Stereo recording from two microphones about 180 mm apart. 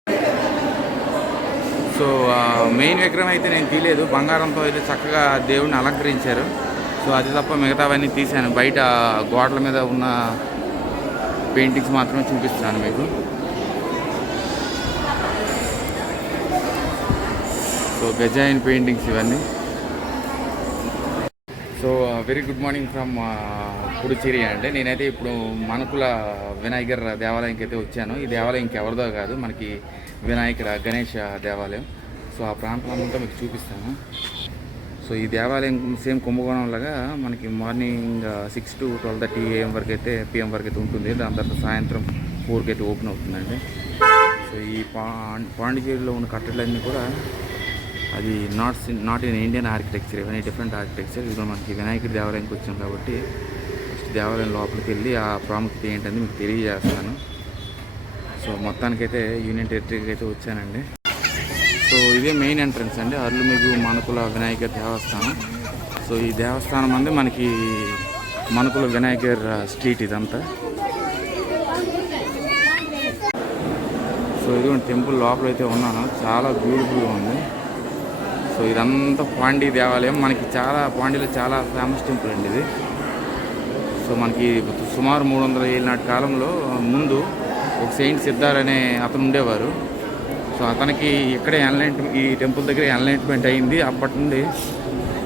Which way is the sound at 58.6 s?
5° left (ahead or behind).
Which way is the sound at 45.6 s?
10° left (ahead or behind).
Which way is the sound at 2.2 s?
5° left (ahead or behind).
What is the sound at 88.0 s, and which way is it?
Speech, 5° left (ahead or behind).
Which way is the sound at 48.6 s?
Centre (ahead or behind).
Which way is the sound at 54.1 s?
Centre (ahead or behind).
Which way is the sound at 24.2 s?
Centre (ahead or behind).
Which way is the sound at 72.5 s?
65° left (ahead or behind).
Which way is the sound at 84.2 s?
5° left (ahead or behind).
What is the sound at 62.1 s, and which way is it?
Speech, 5° left (ahead or behind).